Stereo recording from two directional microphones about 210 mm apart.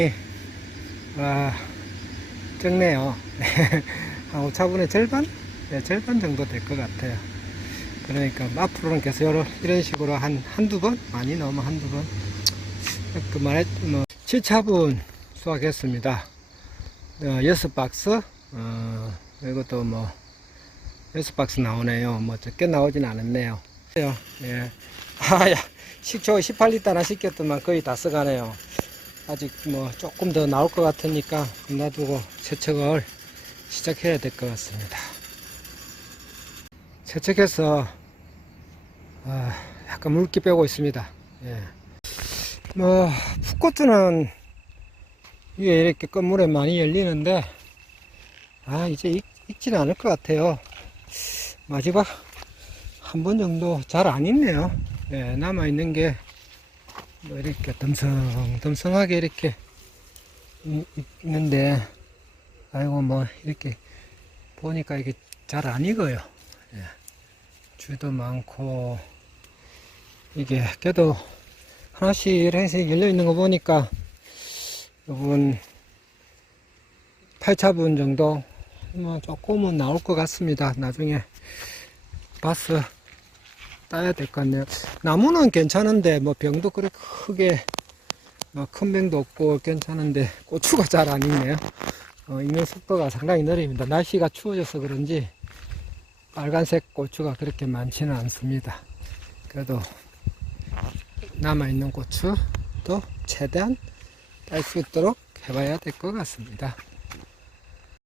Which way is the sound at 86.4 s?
25° right (ahead or behind).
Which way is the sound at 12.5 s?
20° left (ahead or behind).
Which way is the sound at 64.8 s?
Centre (ahead or behind).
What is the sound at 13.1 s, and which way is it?
Speech, 5° left (ahead or behind).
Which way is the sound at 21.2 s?
5° left (ahead or behind).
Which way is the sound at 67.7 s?
Centre (ahead or behind).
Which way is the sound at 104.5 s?
5° right (ahead or behind).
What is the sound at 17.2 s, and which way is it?
Speech, 5° left (ahead or behind).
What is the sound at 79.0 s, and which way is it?
Speech, 30° left (ahead or behind).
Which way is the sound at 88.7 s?
20° right (ahead or behind).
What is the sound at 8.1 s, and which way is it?
Speech, 5° left (ahead or behind).